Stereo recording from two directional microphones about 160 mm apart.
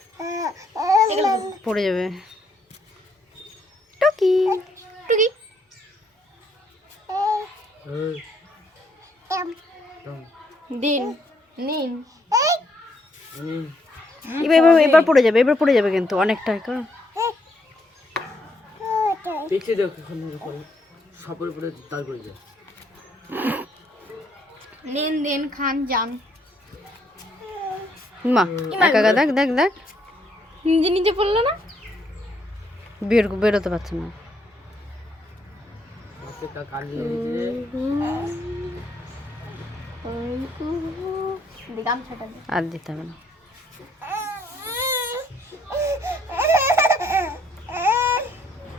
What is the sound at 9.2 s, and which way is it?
A child's voice, 15° right (ahead or behind).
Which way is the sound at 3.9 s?
Centre (ahead or behind).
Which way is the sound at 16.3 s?
Centre (ahead or behind).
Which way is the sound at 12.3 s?
20° right (ahead or behind).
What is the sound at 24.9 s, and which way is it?
A woman's voice, 50° right (ahead or behind).